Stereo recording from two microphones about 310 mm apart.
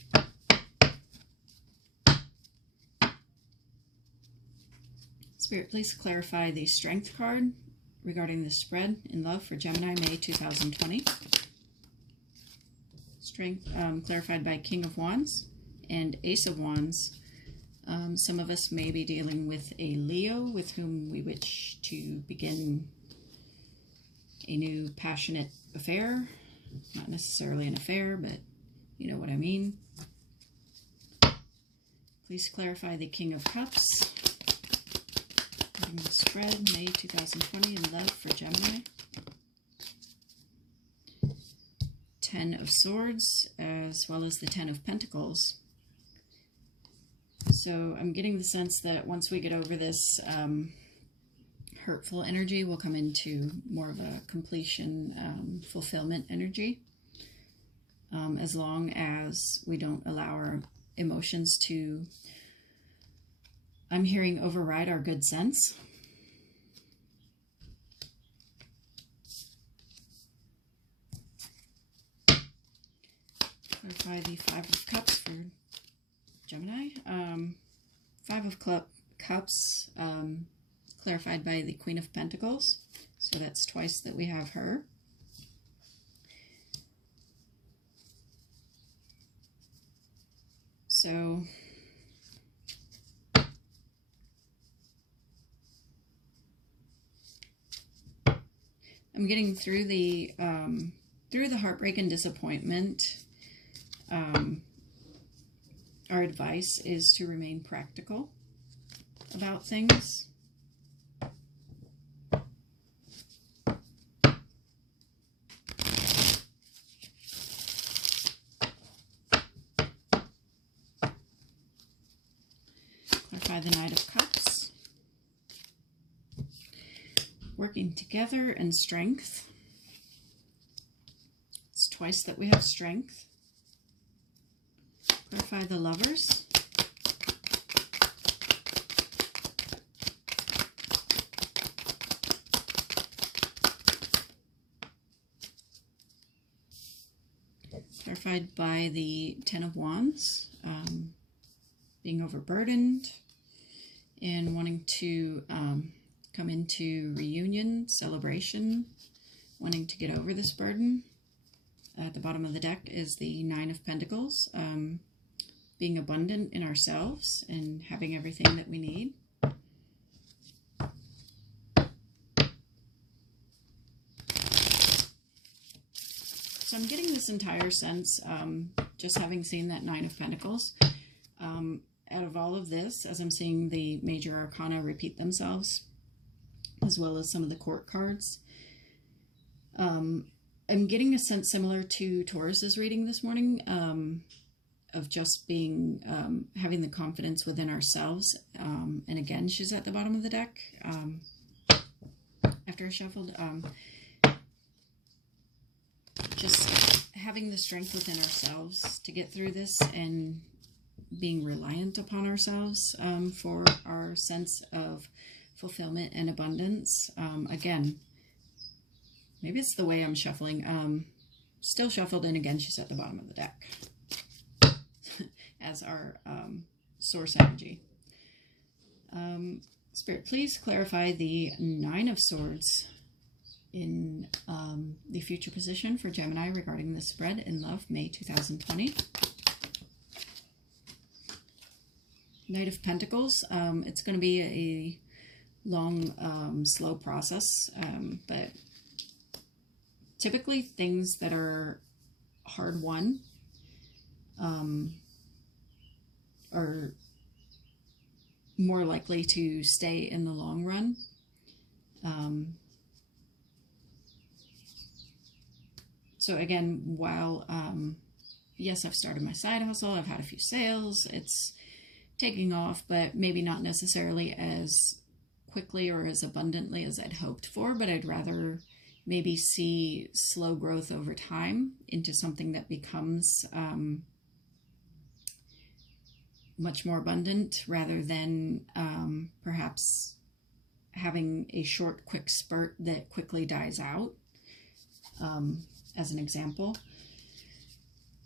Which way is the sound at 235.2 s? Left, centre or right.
Right.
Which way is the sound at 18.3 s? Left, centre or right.
Right.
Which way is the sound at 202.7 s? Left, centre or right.
Right.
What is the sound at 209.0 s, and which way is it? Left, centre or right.
Speech, right.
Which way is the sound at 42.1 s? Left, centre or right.
Right.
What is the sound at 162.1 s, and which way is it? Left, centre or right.
Speech, right.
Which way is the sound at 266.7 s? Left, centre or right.
Right.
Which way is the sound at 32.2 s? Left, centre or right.
Right.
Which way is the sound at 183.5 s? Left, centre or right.
Right.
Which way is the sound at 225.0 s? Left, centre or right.
Right.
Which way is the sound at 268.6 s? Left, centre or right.
Right.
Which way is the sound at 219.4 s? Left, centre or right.
Right.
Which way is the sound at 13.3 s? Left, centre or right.
Right.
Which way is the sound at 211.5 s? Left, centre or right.
Right.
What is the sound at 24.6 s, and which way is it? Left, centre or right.
Speech, right.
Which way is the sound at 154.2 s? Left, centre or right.
Right.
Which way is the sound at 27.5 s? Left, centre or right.
Right.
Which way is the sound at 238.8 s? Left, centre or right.
Centre.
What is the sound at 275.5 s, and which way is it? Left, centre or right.
Speech, right.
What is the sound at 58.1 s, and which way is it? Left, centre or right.
Speech, right.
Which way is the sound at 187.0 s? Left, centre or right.
Right.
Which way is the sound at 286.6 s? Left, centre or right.
Right.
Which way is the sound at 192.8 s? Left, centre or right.
Right.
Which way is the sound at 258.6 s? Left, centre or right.
Right.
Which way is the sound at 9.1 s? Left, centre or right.
Right.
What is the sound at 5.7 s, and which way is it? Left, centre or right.
Speech, right.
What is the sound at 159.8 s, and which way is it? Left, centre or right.
Speech, right.